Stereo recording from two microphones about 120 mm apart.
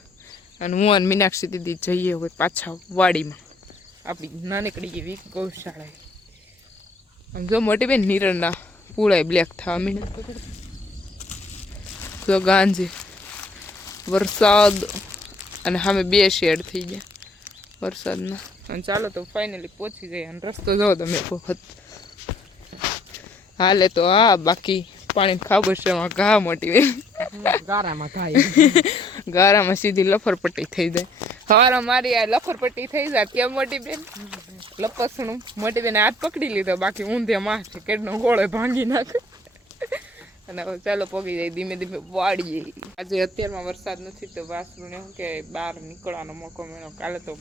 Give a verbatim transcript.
અને હું અને મીનાક્ષી દીદી જઈએ હવે પાછા વાડીમાં આપણી નાનકડી એવી ગૌશાળાએ. આમ જો મોટી બેન નીરણના પૂળાય બ્લેક થવા મીના તો ગાંજે વરસાદ અને સામે બે શેડ થઈ ગયા વરસાદના. અને ચાલો તો ફાઇનલી પહોંચી ગયા અને રસ્તો જાઓ તમે વખત હાલે તો હા, બાકી પાણી ખાબર છે એમાં ઘા મોટી ગારામાં ગારામાં સીધી લફરપટ્ટી થઈ જાય. હવારા મારી આ લફરપટ્ટી થઈ જાય કેમ મોટી બેન લપસણું મોટી બેન હાથ પકડી લીધો, બાકી ઊંધે માં છે કેટલો ગોળો ભાંગી નાખે. અને હવે ચાલો પોગી જાય ધીમે ધીમે વાળીએ. આજે અત્યારમાં વરસાદ નથી તો વાસરુને શું કે બહાર નીકળવાનો મોકો મળ્યો. કાલે તો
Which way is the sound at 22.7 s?
90° right.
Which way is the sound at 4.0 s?
20° right (ahead or behind).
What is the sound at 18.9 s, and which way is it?
Speech, 30° right (ahead or behind).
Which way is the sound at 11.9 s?
15° left (ahead or behind).